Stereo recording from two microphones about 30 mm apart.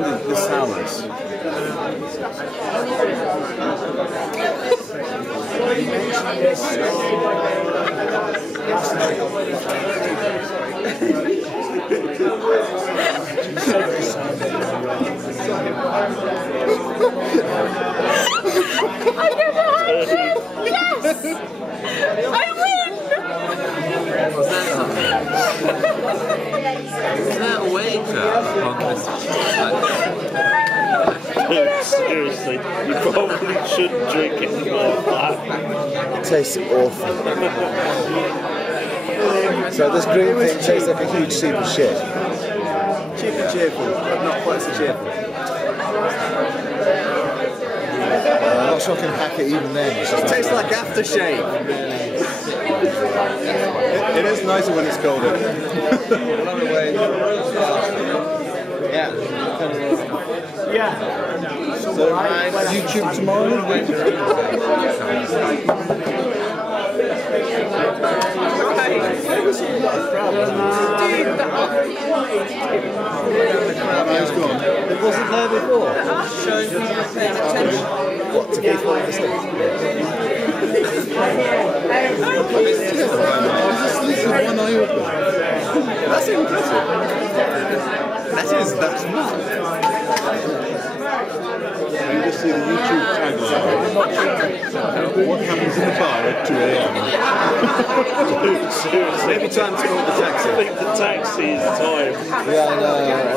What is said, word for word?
The, the salads. I get behind you! Yes! I win! Was that a wager upon this? Seriously, you probably shouldn't drink it like that. It tastes awful. So this green thing tastes like a huge soup of shit. Cheap and cheerful, but not quite so cheerful. Uh, I'm not sure I can hack it even then. It tastes like aftershave. it, it is nicer when it's colder. Yeah. Yeah. So YouTube tomorrow? How's gone? It wasn't there before. What, to get for this thing? One eye open. That's impressive. That is, that's not. You just see the YouTube tagline. What happens in the bar at two A M? Seriously. Maybe time to call the taxi. I think the taxi is time. Yeah, I know.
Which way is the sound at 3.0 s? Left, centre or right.
Centre.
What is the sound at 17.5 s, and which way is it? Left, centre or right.
Speech, centre.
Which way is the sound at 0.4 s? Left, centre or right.
Centre.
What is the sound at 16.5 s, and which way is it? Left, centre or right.
Chatter, centre.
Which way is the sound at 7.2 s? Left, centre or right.
Centre.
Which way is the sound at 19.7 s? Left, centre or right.
Centre.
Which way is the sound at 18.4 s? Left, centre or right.
Centre.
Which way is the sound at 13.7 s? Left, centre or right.
Centre.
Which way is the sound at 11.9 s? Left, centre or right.
Centre.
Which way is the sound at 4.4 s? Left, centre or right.
Centre.